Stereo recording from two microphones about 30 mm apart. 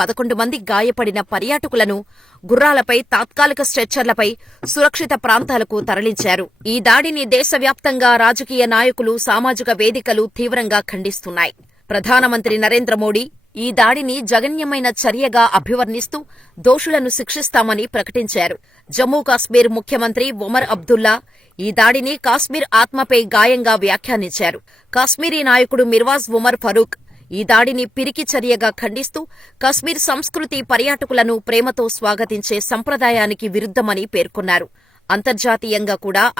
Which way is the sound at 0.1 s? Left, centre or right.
Left.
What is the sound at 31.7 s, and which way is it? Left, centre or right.
Speech, left.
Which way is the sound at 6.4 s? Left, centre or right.
Left.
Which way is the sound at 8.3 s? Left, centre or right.
Left.